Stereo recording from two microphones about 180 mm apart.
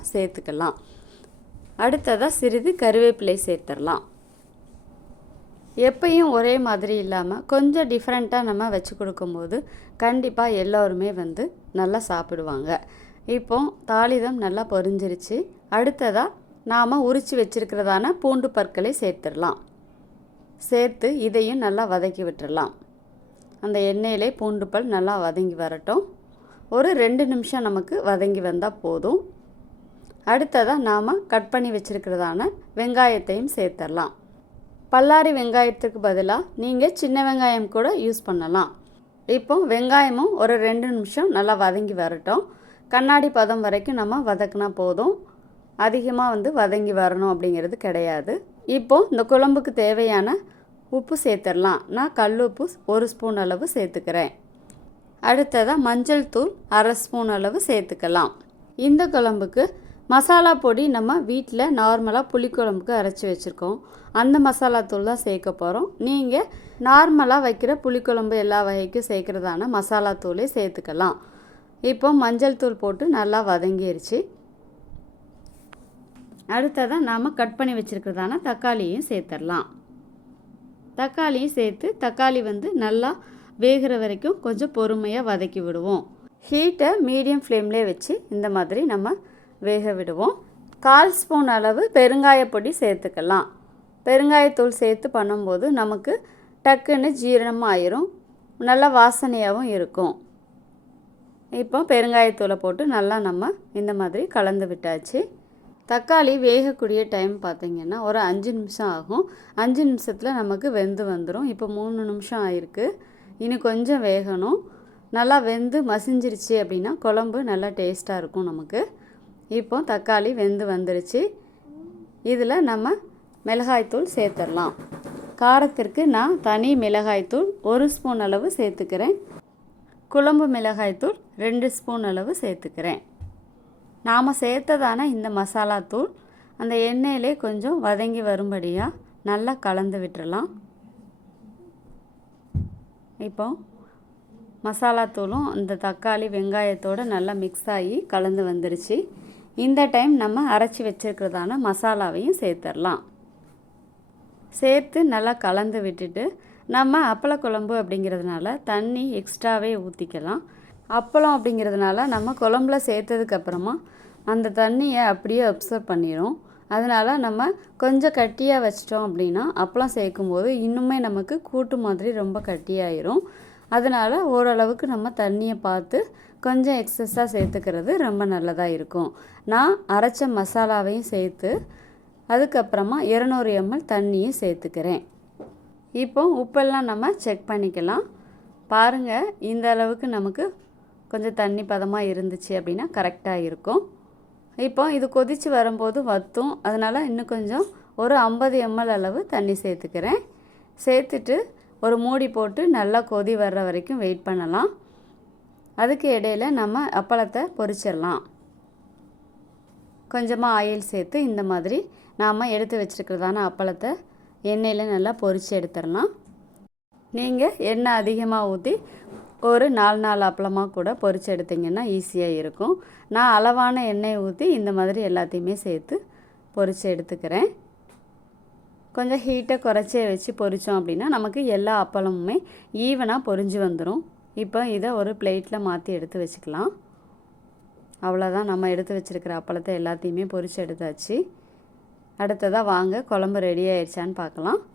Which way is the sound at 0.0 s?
15° left (ahead or behind).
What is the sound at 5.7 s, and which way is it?
A woman's voice, 15° left (ahead or behind).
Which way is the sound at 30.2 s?
15° left (ahead or behind).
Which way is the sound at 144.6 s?
10° left (ahead or behind).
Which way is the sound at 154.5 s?
10° left (ahead or behind).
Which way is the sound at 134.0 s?
10° left (ahead or behind).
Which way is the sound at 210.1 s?
15° left (ahead or behind).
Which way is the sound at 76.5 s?
10° left (ahead or behind).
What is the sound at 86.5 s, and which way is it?
A woman's voice, 15° left (ahead or behind).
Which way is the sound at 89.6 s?
15° left (ahead or behind).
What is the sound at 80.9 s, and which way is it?
A woman's voice, 5° left (ahead or behind).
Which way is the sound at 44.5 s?
15° left (ahead or behind).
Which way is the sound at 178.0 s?
15° left (ahead or behind).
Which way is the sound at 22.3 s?
15° left (ahead or behind).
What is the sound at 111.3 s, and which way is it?
A woman's voice, 15° left (ahead or behind).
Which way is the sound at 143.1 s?
10° left (ahead or behind).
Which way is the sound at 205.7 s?
20° left (ahead or behind).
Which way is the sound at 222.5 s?
10° left (ahead or behind).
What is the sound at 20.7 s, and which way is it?
A woman's voice, 15° left (ahead or behind).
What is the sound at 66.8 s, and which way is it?
A woman's voice, 15° left (ahead or behind).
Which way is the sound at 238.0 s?
10° left (ahead or behind).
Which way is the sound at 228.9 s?
15° left (ahead or behind).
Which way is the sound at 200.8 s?
15° left (ahead or behind).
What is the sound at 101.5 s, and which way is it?
A woman's voice, 10° left (ahead or behind).